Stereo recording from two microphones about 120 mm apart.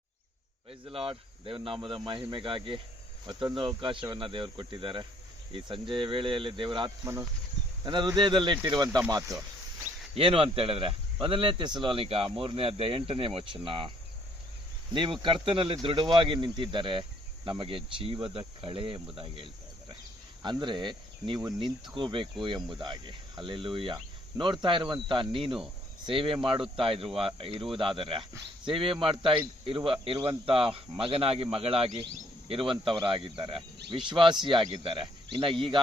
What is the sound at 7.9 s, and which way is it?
Speech, 40° right (ahead or behind).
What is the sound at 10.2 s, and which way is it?
Speech, 50° right (ahead or behind).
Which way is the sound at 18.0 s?
45° right (ahead or behind).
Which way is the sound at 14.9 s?
45° right (ahead or behind).